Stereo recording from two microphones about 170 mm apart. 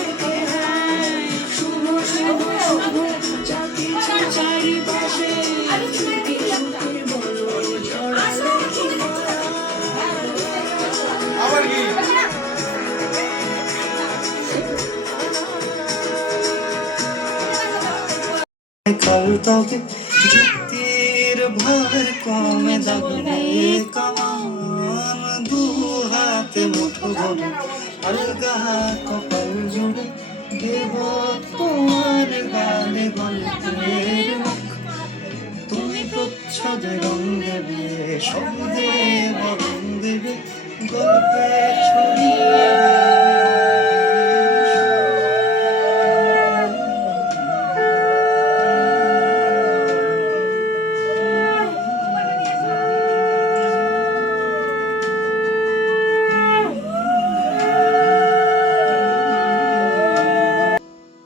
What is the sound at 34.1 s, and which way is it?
Music, 30° right (ahead or behind).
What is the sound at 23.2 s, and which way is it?
Music, 40° right (ahead or behind).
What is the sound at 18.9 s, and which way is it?
Music, 35° left (ahead or behind).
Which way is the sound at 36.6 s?
40° left (ahead or behind).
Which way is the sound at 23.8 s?
30° left (ahead or behind).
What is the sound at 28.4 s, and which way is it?
Music, 30° left (ahead or behind).